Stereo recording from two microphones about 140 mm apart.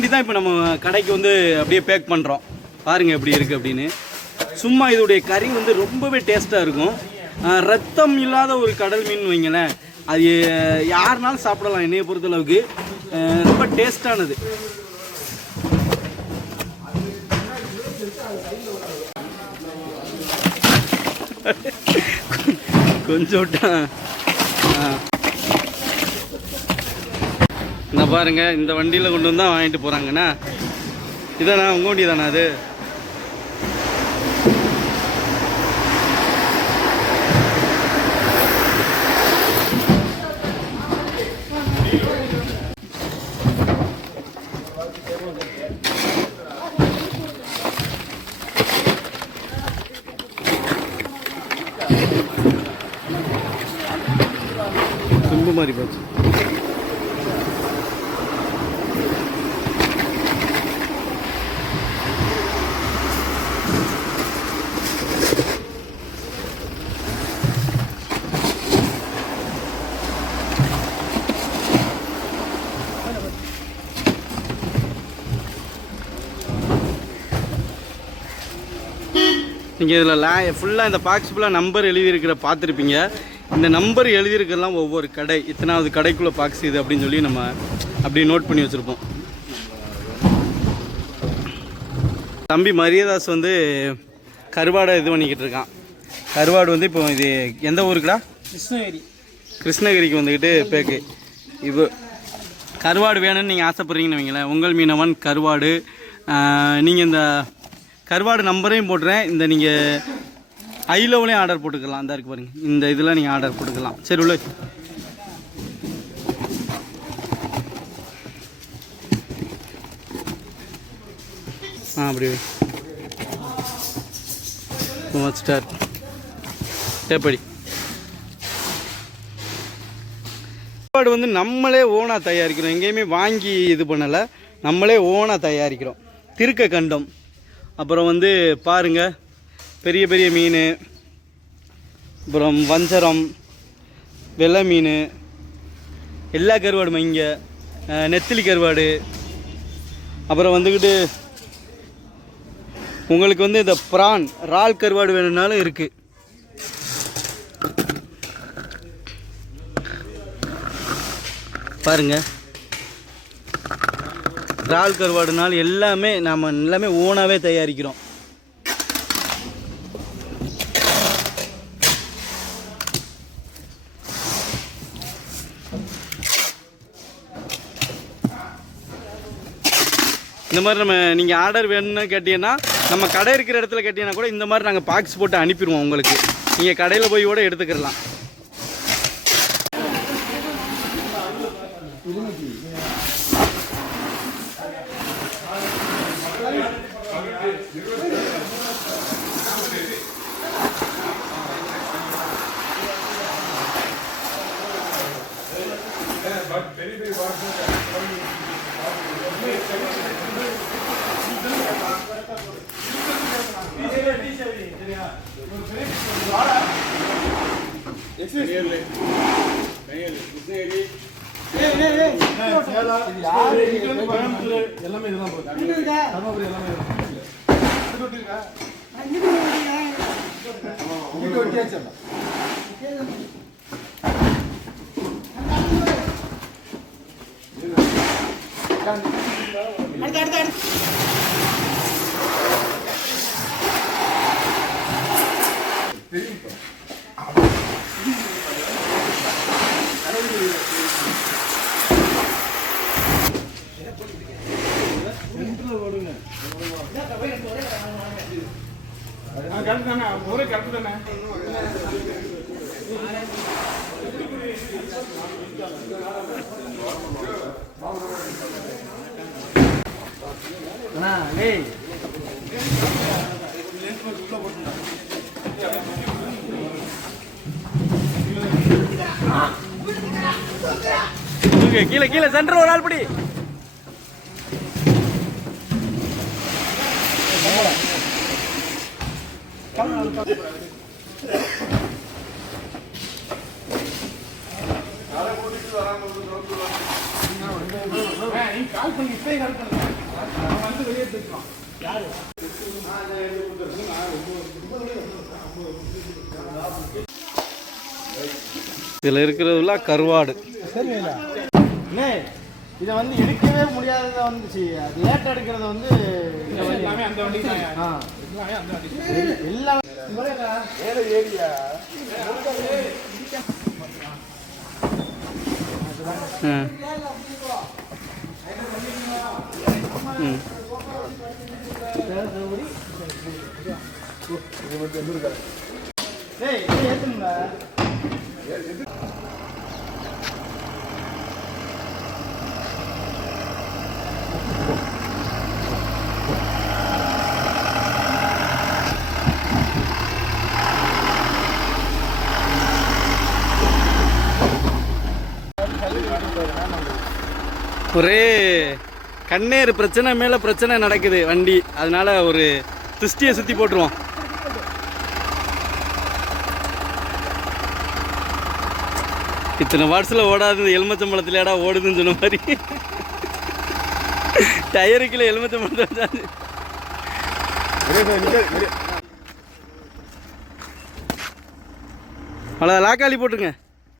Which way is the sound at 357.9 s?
5° right (ahead or behind).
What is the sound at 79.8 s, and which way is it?
A man's voice, centre (ahead or behind).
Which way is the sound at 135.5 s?
5° right (ahead or behind).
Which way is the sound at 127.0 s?
5° right (ahead or behind).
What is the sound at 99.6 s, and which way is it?
Speech, 10° right (ahead or behind).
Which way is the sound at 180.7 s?
Centre (ahead or behind).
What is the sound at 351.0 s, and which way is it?
Vehicle, centre (ahead or behind).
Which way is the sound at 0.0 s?
Centre (ahead or behind).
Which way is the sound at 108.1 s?
Centre (ahead or behind).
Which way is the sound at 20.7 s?
Centre (ahead or behind).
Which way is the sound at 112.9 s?
5° right (ahead or behind).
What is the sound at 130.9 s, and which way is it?
Speech, 5° right (ahead or behind).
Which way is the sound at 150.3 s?
5° left (ahead or behind).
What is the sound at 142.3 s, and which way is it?
Speech, 5° right (ahead or behind).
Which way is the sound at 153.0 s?
Centre (ahead or behind).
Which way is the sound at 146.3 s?
Centre (ahead or behind).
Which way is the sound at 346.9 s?
25° right (ahead or behind).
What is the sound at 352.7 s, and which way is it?
Vehicle, centre (ahead or behind).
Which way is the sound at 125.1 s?
Centre (ahead or behind).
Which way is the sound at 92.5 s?
5° right (ahead or behind).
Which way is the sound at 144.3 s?
Centre (ahead or behind).